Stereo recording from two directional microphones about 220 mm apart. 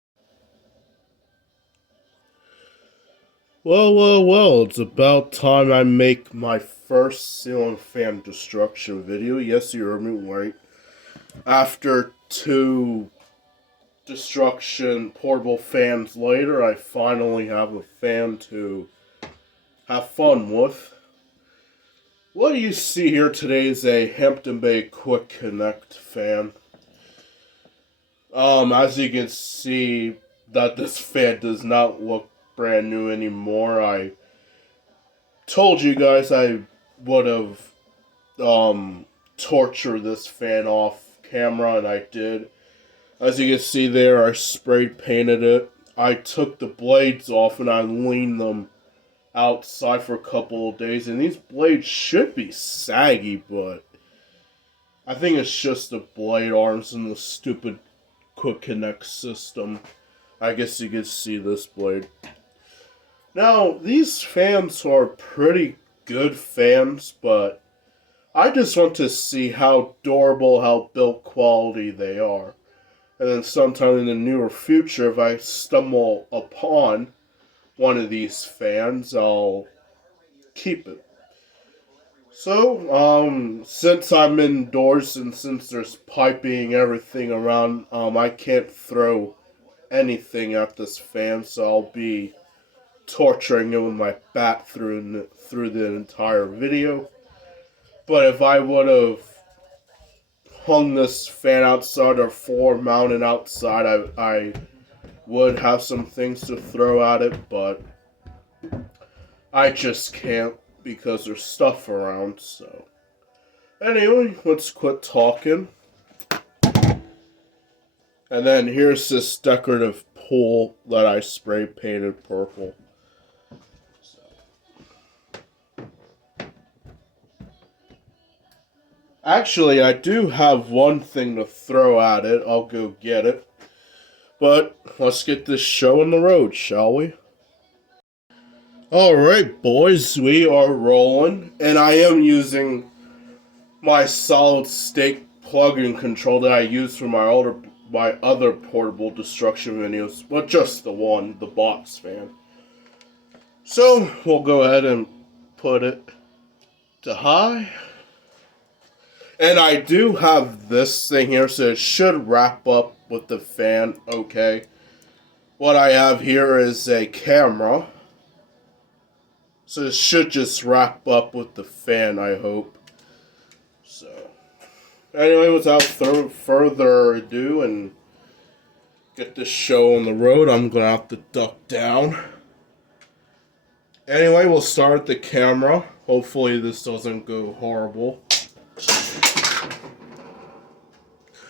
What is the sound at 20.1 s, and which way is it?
Speech, 45° left (ahead or behind).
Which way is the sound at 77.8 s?
40° left (ahead or behind).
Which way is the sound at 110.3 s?
40° left (ahead or behind).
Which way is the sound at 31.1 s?
35° left (ahead or behind).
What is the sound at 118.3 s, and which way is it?
Speech, 40° left (ahead or behind).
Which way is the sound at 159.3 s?
45° left (ahead or behind).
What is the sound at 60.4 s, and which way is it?
Speech, 40° left (ahead or behind).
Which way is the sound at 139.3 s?
40° left (ahead or behind).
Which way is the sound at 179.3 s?
45° left (ahead or behind).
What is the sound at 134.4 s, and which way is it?
Speech, 35° left (ahead or behind).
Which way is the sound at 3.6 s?
30° left (ahead or behind).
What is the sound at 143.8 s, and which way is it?
Speech, 40° left (ahead or behind).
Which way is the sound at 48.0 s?
35° left (ahead or behind).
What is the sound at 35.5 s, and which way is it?
Speech, 40° left (ahead or behind).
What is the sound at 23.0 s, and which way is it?
Speech, 50° left (ahead or behind).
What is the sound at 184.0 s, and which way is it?
Speech, 60° left (ahead or behind).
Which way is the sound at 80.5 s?
40° left (ahead or behind).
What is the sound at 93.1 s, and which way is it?
Speech, 40° left (ahead or behind).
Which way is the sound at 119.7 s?
30° left (ahead or behind).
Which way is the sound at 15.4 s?
45° left (ahead or behind).